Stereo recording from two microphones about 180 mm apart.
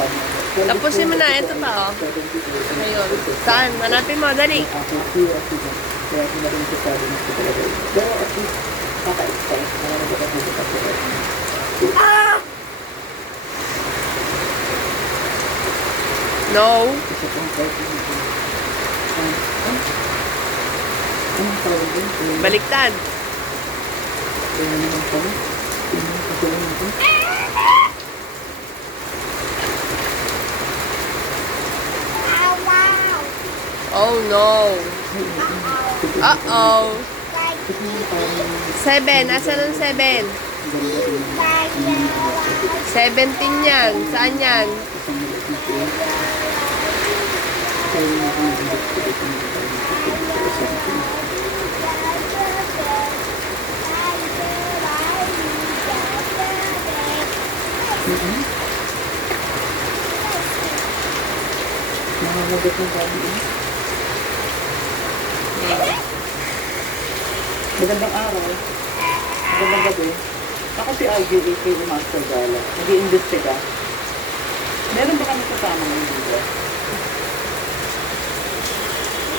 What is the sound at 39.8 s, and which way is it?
Speech, 15° right (ahead or behind).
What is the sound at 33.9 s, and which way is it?
Speech, 20° right (ahead or behind).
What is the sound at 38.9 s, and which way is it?
A woman's voice, 15° right (ahead or behind).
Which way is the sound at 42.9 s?
15° right (ahead or behind).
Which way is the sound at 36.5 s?
25° right (ahead or behind).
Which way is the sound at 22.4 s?
10° right (ahead or behind).